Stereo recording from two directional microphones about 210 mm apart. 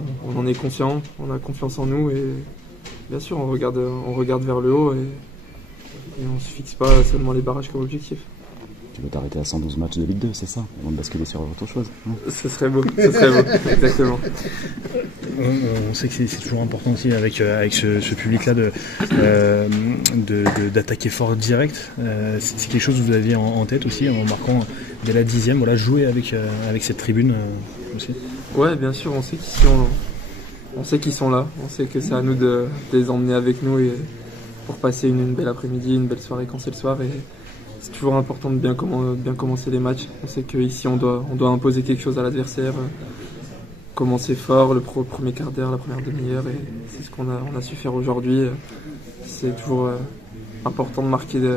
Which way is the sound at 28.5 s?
Centre (ahead or behind).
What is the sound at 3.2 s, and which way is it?
Speech, 5° left (ahead or behind).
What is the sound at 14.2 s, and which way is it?
Speech, 50° left (ahead or behind).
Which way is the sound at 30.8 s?
5° left (ahead or behind).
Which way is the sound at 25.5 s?
50° left (ahead or behind).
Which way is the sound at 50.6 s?
5° left (ahead or behind).